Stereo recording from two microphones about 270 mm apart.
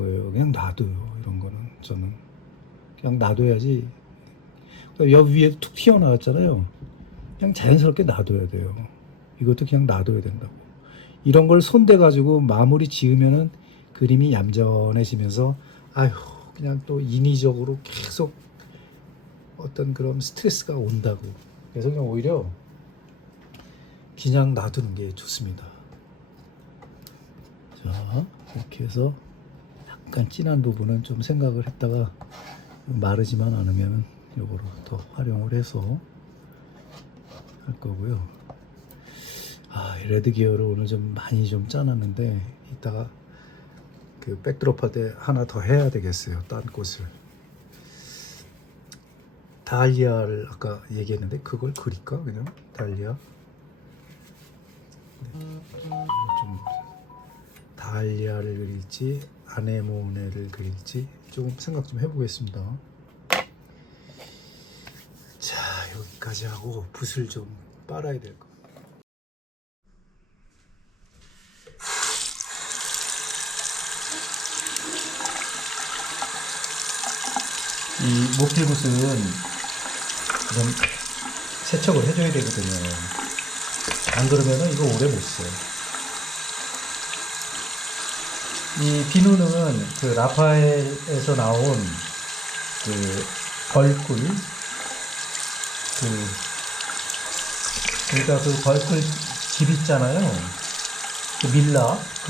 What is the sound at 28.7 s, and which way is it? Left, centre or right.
Speech, left.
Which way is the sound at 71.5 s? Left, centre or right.
Centre.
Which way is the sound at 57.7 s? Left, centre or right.
Centre.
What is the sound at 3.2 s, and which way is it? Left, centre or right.
Speech, left.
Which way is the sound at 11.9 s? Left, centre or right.
Centre.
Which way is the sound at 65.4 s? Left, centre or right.
Centre.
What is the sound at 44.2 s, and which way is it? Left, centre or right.
Speech, centre.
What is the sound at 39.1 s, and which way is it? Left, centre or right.
Speech, centre.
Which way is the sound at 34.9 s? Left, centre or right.
Left.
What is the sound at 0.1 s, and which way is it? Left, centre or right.
Music, left.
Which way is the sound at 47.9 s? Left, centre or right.
Centre.